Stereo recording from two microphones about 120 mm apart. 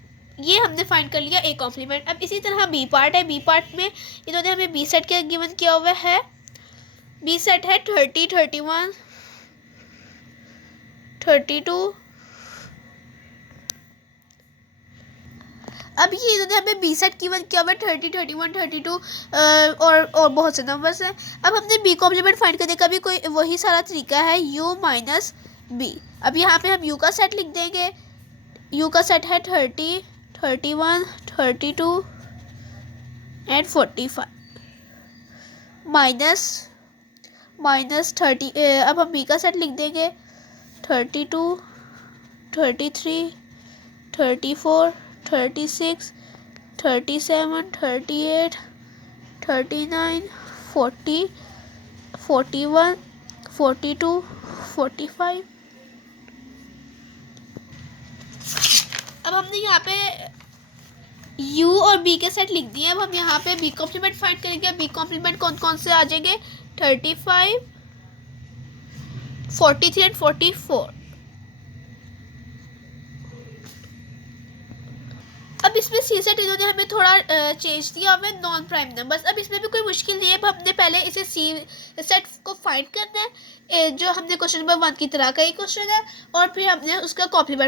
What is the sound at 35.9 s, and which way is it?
A woman's voice, 35° left (ahead or behind).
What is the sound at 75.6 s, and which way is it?
A woman's voice, 45° left (ahead or behind).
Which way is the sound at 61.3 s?
55° left (ahead or behind).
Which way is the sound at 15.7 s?
30° left (ahead or behind).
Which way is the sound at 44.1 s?
45° left (ahead or behind).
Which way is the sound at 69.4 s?
35° left (ahead or behind).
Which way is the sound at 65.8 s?
35° left (ahead or behind).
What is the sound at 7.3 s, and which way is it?
Speech, 45° left (ahead or behind).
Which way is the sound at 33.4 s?
40° left (ahead or behind).